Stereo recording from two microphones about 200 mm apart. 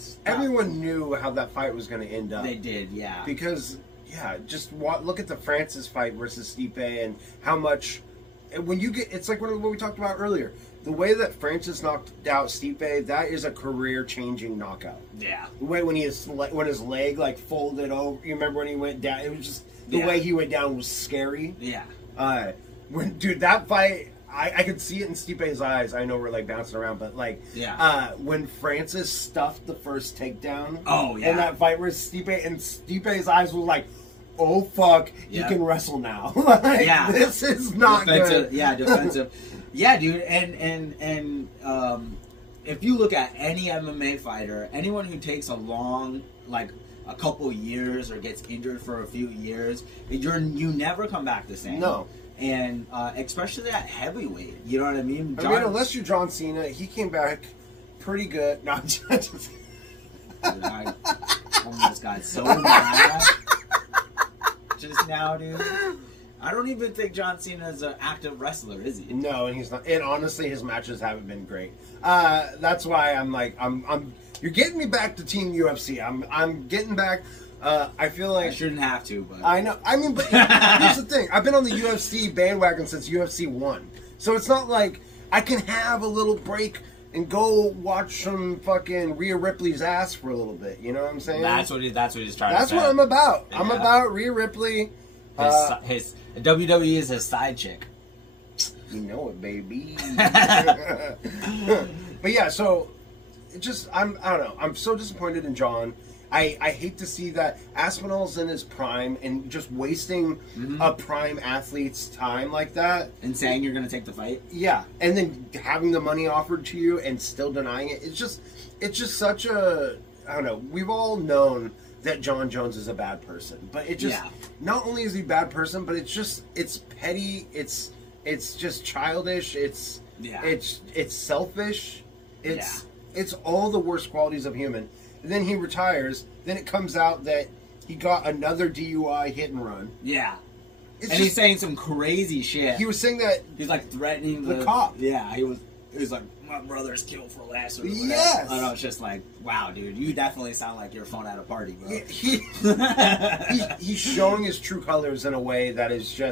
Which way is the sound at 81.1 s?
Centre (ahead or behind).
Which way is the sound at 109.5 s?
Centre (ahead or behind).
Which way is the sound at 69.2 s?
Centre (ahead or behind).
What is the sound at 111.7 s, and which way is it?
Speech, centre (ahead or behind).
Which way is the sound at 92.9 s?
5° right (ahead or behind).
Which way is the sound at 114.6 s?
Centre (ahead or behind).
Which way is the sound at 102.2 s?
Centre (ahead or behind).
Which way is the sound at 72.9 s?
5° right (ahead or behind).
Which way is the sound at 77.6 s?
5° right (ahead or behind).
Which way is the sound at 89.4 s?
Centre (ahead or behind).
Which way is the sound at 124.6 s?
Centre (ahead or behind).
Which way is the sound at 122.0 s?
Centre (ahead or behind).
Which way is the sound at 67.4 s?
20° left (ahead or behind).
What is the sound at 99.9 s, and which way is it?
Speech, 20° left (ahead or behind).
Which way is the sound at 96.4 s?
20° left (ahead or behind).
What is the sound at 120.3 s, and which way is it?
Speech, 5° right (ahead or behind).